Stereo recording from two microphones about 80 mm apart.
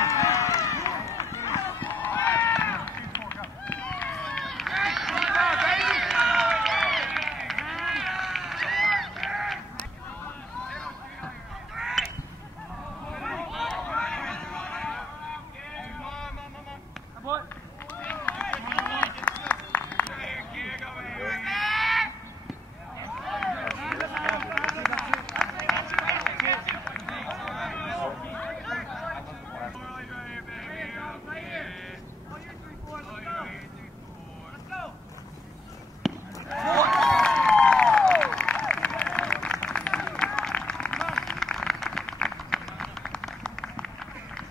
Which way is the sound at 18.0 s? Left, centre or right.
Centre.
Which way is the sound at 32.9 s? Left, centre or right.
Centre.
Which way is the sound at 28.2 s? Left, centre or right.
Centre.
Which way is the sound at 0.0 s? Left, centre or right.
Left.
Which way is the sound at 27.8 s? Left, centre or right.
Centre.